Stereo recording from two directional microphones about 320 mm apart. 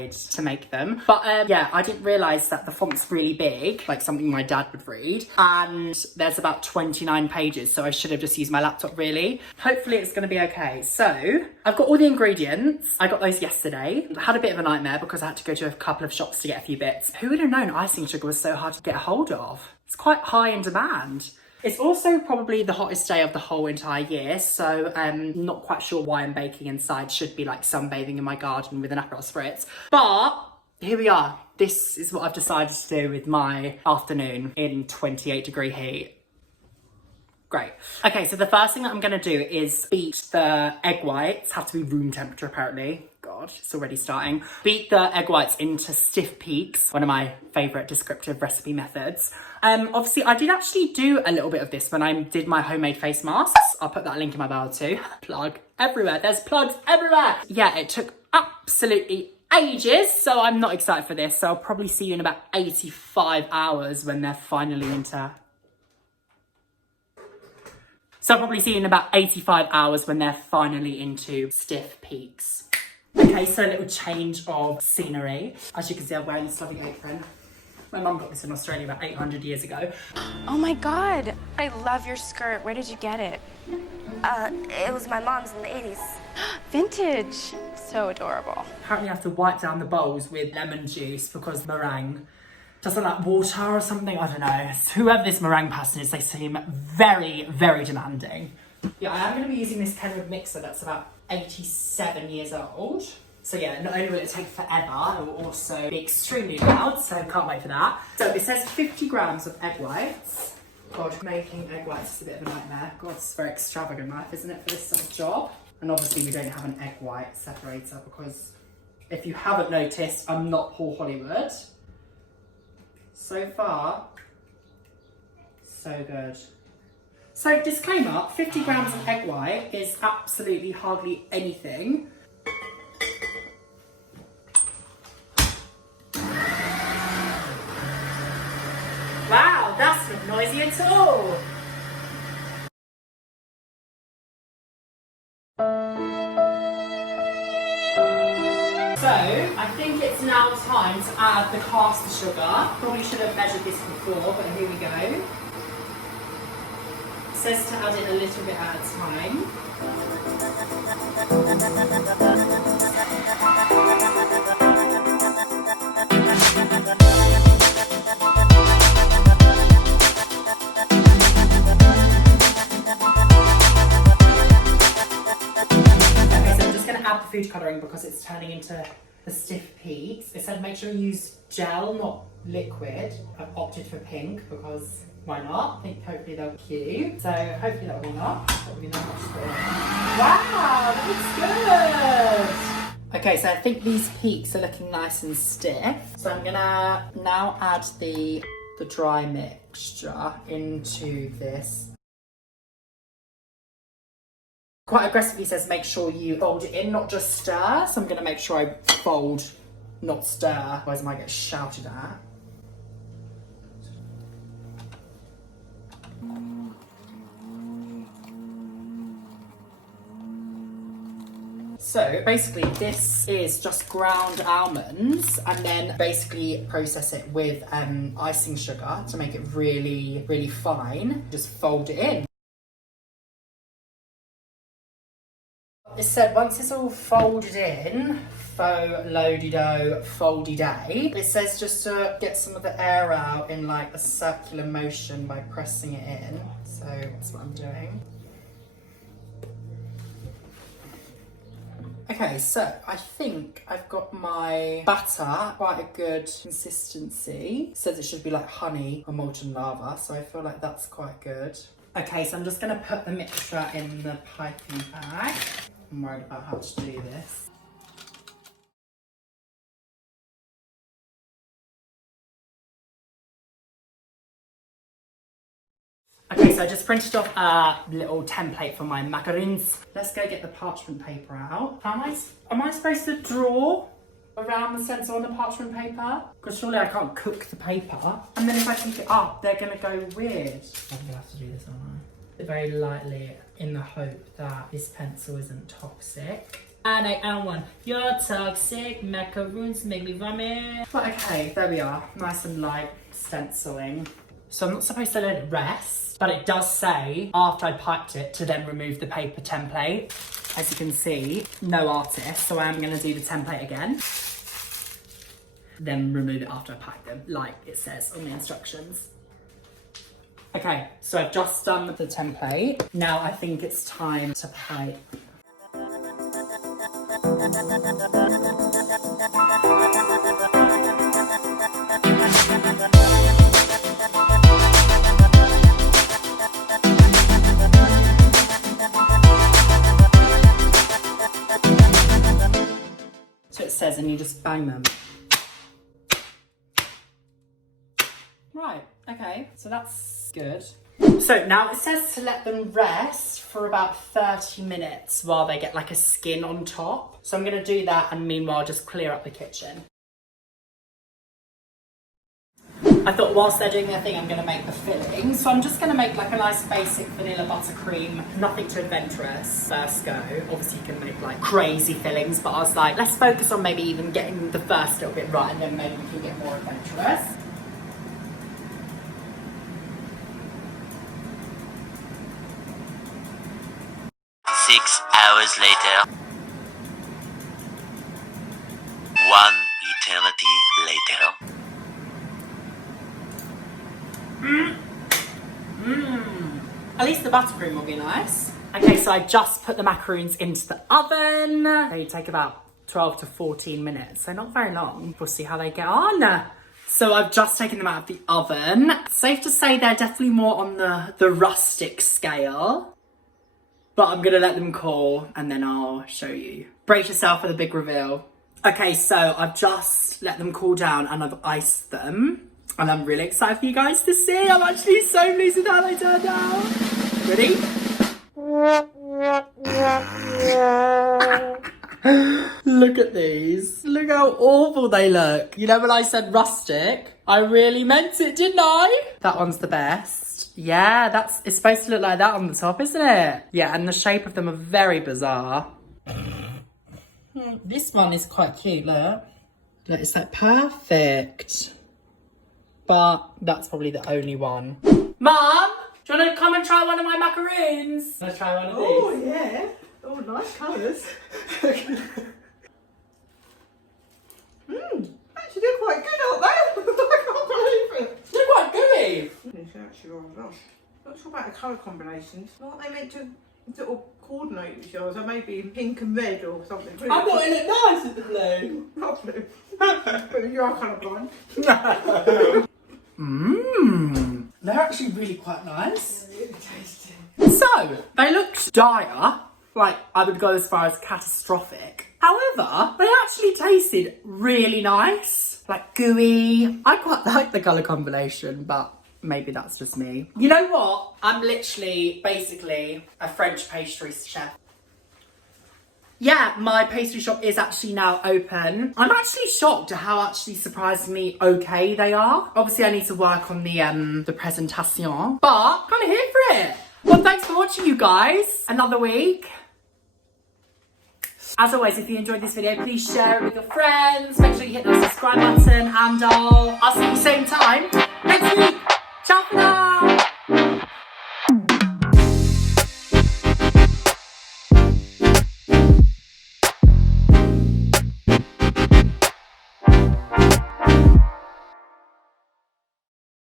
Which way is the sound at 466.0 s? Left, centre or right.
Centre.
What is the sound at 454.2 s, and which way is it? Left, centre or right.
Speech, centre.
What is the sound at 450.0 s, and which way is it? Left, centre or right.
Speech, centre.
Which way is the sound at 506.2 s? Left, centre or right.
Centre.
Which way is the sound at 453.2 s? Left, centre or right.
Centre.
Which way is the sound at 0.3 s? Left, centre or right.
Centre.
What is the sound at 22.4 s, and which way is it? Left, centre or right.
Speech, centre.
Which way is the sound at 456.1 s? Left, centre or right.
Centre.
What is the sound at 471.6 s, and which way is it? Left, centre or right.
Speech, centre.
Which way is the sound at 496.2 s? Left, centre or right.
Centre.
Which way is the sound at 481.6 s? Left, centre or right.
Centre.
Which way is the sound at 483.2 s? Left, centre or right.
Centre.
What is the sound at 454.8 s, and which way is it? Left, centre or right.
Music, centre.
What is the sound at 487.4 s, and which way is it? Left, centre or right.
A woman's voice, centre.